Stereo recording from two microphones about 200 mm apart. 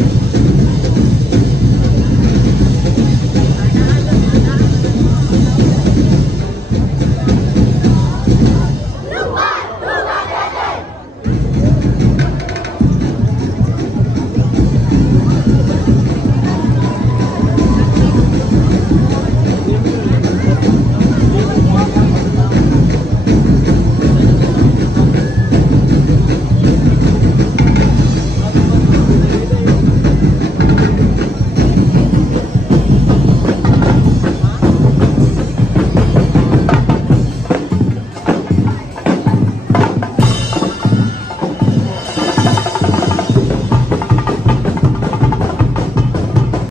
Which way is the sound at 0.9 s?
55° right (ahead or behind).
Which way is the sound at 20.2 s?
55° right (ahead or behind).